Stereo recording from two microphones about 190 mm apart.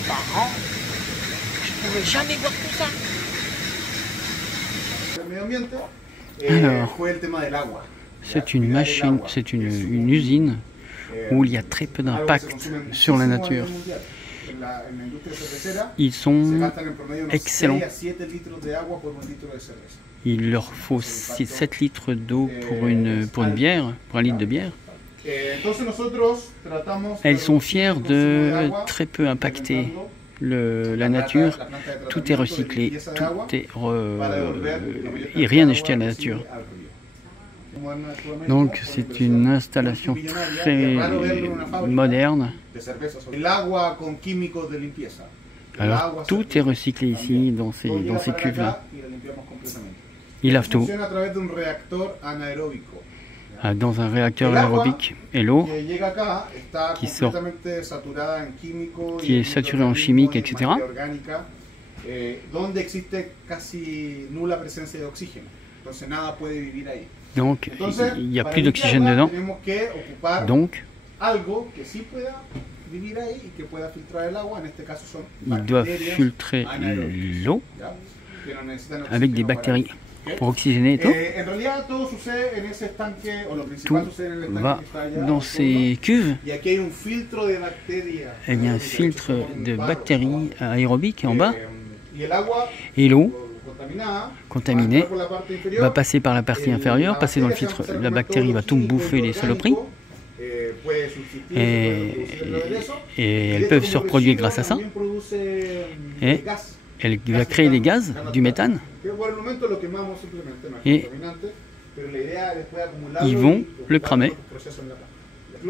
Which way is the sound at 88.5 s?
10° left (ahead or behind).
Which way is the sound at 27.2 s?
Centre (ahead or behind).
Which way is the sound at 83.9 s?
15° right (ahead or behind).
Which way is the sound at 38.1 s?
15° right (ahead or behind).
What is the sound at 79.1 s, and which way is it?
Speech, 5° right (ahead or behind).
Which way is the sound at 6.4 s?
10° right (ahead or behind).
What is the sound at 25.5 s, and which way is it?
Speech, 30° right (ahead or behind).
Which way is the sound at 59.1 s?
5° right (ahead or behind).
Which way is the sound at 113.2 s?
Centre (ahead or behind).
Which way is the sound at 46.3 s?
5° right (ahead or behind).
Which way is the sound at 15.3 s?
Centre (ahead or behind).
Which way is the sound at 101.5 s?
5° right (ahead or behind).